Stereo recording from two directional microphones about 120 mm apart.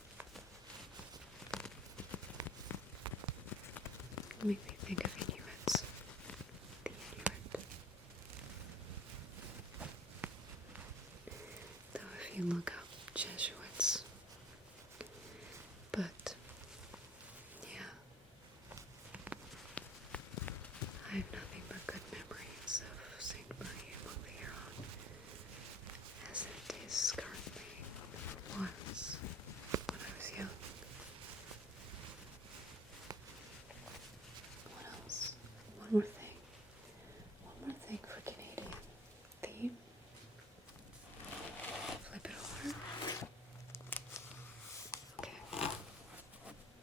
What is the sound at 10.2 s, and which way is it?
Walk, 20° right (ahead or behind).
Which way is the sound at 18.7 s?
10° right (ahead or behind).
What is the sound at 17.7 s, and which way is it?
Whispering, 5° right (ahead or behind).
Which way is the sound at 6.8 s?
10° right (ahead or behind).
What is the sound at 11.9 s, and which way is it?
Whispering, 10° right (ahead or behind).